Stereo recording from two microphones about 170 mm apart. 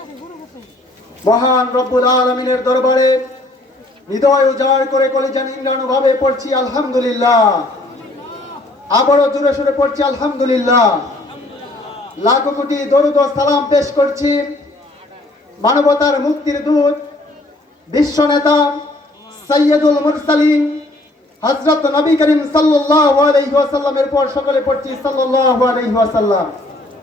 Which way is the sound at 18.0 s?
25° left (ahead or behind).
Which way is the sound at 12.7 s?
20° left (ahead or behind).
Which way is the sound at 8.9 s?
25° left (ahead or behind).